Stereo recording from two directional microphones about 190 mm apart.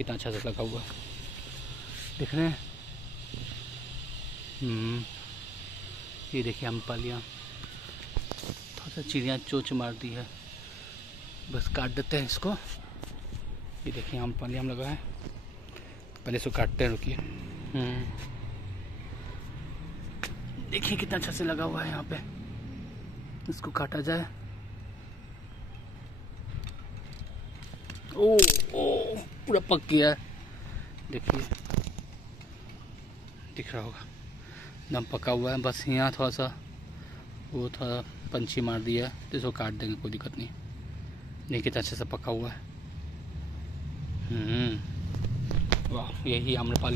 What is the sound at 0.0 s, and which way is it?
Speech, 5° left (ahead or behind).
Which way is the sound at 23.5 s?
15° left (ahead or behind).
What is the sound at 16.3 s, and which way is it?
Speech, 5° left (ahead or behind).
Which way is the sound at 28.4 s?
45° left (ahead or behind).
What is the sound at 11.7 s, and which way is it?
Speech, 10° left (ahead or behind).